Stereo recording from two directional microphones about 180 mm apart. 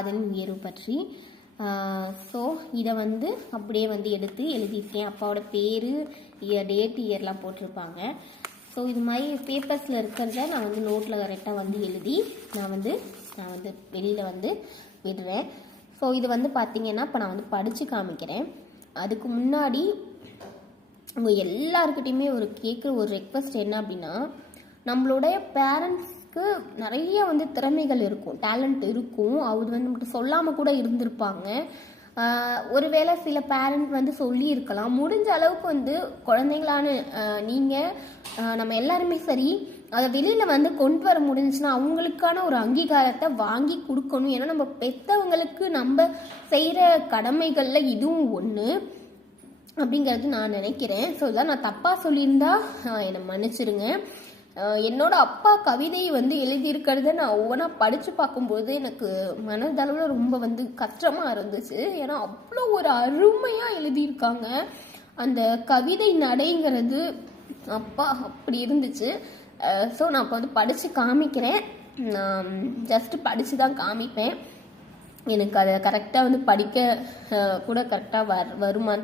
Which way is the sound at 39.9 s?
15° left (ahead or behind).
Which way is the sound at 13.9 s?
30° left (ahead or behind).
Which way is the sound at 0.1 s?
25° left (ahead or behind).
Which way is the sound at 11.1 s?
30° left (ahead or behind).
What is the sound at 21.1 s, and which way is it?
A woman's voice, 25° left (ahead or behind).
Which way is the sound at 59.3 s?
15° left (ahead or behind).